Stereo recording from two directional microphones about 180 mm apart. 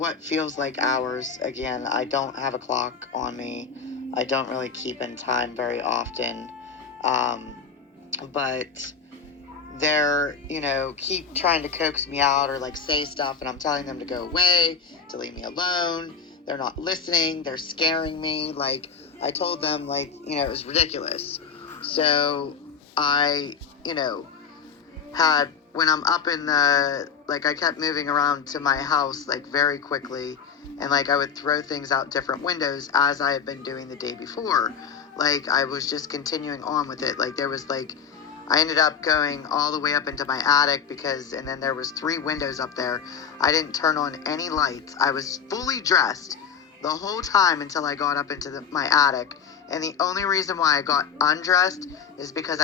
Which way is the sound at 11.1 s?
35° left (ahead or behind).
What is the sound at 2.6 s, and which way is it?
Speech, 45° left (ahead or behind).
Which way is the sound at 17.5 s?
25° left (ahead or behind).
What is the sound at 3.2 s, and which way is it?
Speech, 90° left.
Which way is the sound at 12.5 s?
20° left (ahead or behind).